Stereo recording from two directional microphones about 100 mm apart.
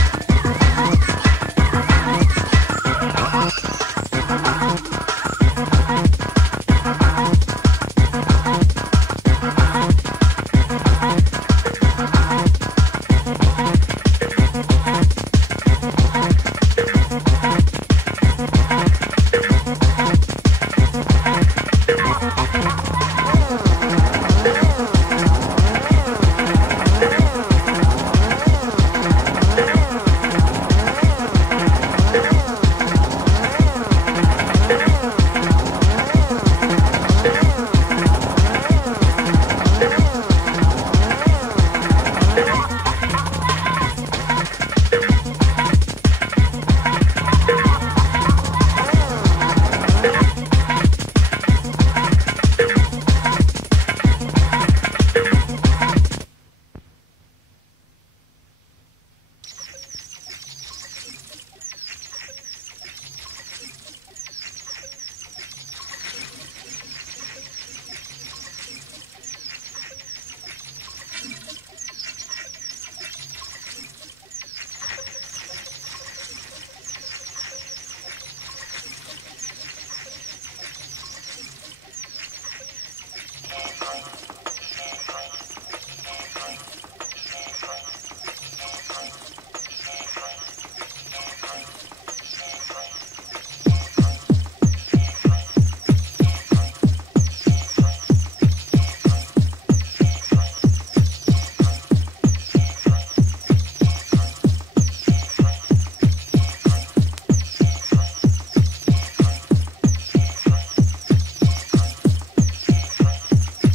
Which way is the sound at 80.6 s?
30° right (ahead or behind).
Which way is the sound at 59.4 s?
40° right (ahead or behind).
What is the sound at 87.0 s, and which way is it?
Music, 25° right (ahead or behind).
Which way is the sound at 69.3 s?
25° right (ahead or behind).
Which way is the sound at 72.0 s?
35° right (ahead or behind).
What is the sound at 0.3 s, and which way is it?
Music, 30° right (ahead or behind).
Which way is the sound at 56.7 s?
30° right (ahead or behind).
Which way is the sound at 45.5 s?
25° right (ahead or behind).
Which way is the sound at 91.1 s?
20° right (ahead or behind).